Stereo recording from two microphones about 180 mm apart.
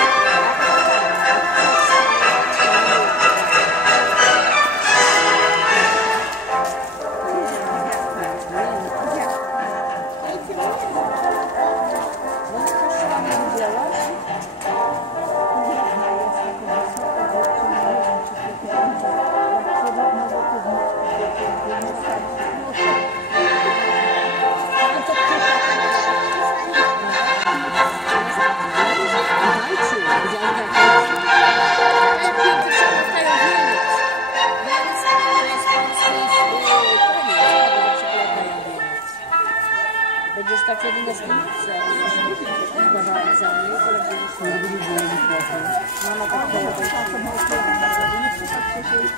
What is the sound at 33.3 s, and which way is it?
Music, 5° right (ahead or behind).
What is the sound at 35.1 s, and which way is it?
Music, 15° left (ahead or behind).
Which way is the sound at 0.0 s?
Centre (ahead or behind).